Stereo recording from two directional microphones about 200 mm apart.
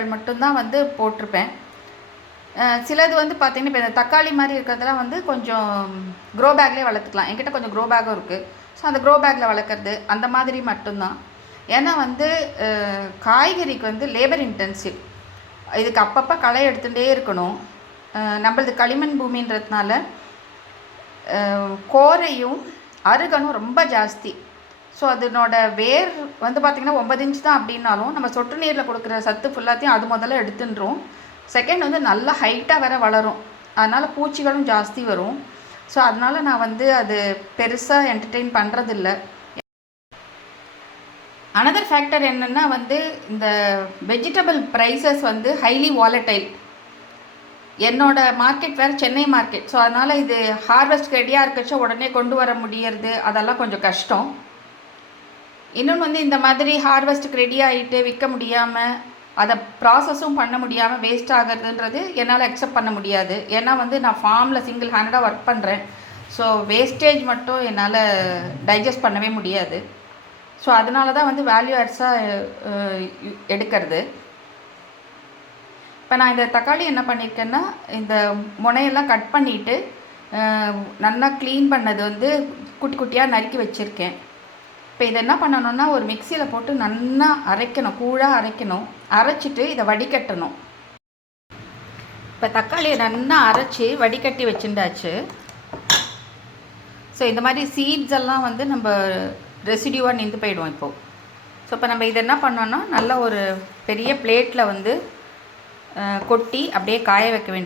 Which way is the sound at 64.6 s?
15° left (ahead or behind).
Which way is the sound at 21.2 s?
15° left (ahead or behind).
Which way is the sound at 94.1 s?
30° left (ahead or behind).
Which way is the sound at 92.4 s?
5° left (ahead or behind).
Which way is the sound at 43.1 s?
15° left (ahead or behind).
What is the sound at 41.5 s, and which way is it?
A woman's voice, 15° left (ahead or behind).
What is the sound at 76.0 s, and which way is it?
A woman's voice, 15° left (ahead or behind).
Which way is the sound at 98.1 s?
10° left (ahead or behind).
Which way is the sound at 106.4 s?
30° left (ahead or behind).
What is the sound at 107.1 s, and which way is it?
A woman's voice, 10° left (ahead or behind).